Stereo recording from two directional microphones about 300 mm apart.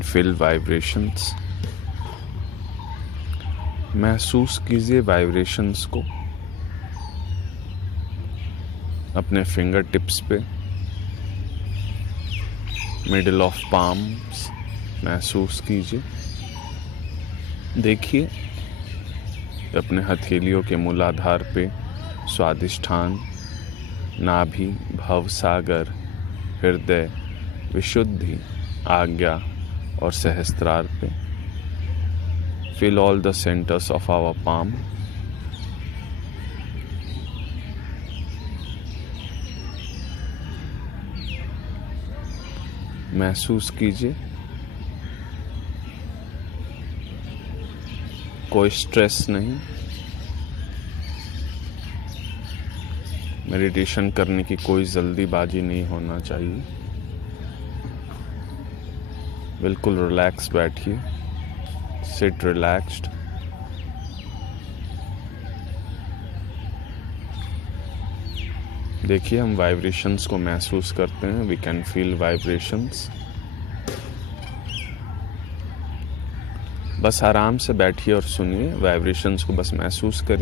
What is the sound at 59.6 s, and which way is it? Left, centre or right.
Speech, left.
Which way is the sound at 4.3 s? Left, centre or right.
Left.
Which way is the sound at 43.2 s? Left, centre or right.
Left.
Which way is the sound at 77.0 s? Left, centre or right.
Left.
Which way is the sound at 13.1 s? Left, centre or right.
Left.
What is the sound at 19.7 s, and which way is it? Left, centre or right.
Speech, left.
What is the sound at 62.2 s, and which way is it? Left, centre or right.
Speech, left.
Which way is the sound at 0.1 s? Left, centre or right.
Left.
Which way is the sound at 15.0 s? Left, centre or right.
Left.